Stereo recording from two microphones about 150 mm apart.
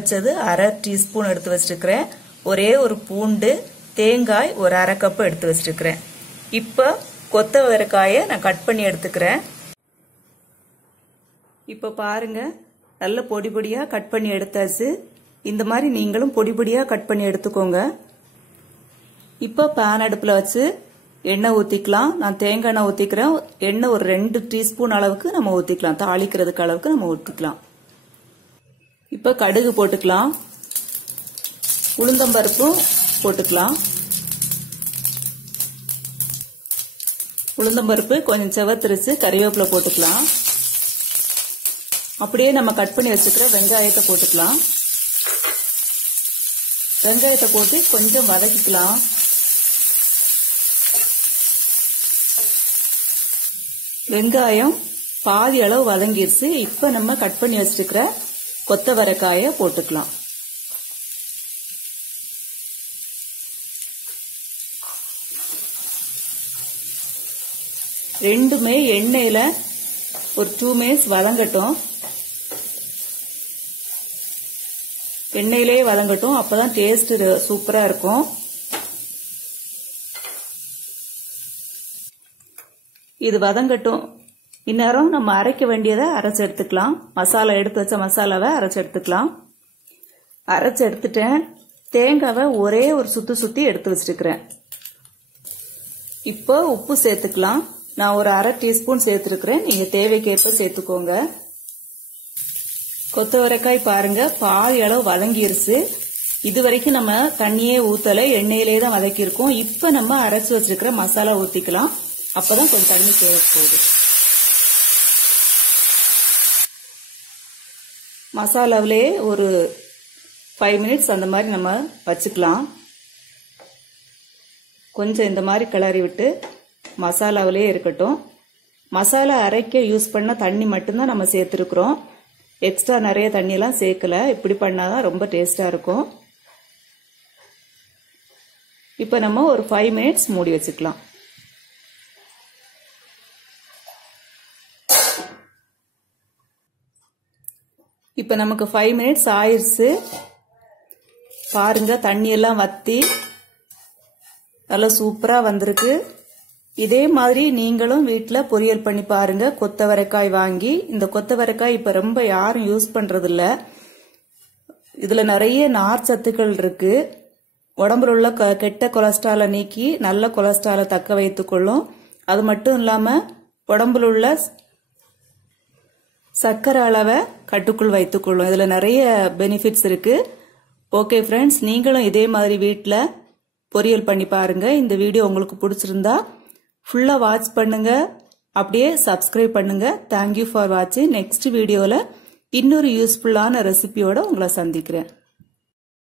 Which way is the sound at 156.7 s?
25° right (ahead or behind).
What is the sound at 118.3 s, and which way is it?
A woman's voice, 35° right (ahead or behind).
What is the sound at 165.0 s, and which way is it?
A woman's voice, 30° right (ahead or behind).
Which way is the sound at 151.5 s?
30° right (ahead or behind).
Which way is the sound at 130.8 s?
40° right (ahead or behind).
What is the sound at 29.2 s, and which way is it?
Speech, 35° right (ahead or behind).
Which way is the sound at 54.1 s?
45° right (ahead or behind).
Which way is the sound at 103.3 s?
40° right (ahead or behind).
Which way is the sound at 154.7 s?
30° right (ahead or behind).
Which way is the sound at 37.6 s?
30° right (ahead or behind).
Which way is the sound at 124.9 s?
40° right (ahead or behind).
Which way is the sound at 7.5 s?
Centre (ahead or behind).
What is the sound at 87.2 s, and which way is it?
Speech, 30° right (ahead or behind).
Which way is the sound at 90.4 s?
25° right (ahead or behind).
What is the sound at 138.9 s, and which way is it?
A woman's voice, 35° right (ahead or behind).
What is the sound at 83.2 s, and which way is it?
A woman's voice, 30° right (ahead or behind).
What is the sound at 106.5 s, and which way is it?
Speech, 40° right (ahead or behind).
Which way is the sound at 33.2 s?
30° right (ahead or behind).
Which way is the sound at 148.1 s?
30° right (ahead or behind).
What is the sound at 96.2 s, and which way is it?
Speech, 30° right (ahead or behind).